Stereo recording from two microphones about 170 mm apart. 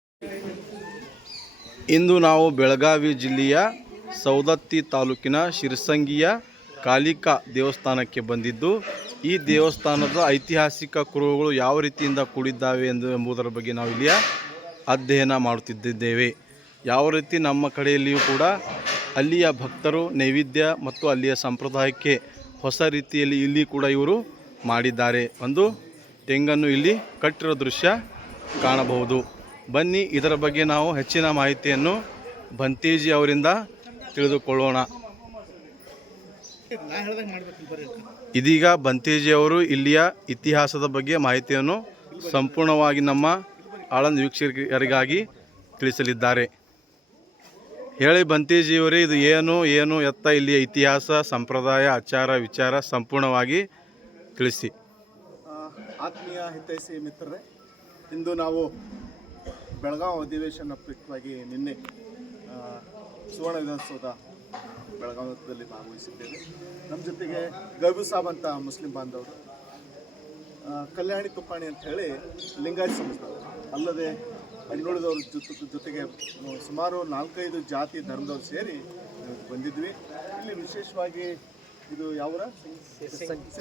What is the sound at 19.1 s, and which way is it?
Speech, 5° right (ahead or behind).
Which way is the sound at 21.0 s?
5° right (ahead or behind).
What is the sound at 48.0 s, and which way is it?
Speech, 10° right (ahead or behind).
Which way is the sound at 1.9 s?
5° right (ahead or behind).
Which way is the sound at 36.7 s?
90° right.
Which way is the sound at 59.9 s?
10° left (ahead or behind).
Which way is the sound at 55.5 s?
10° left (ahead or behind).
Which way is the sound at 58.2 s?
15° left (ahead or behind).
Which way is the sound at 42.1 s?
5° right (ahead or behind).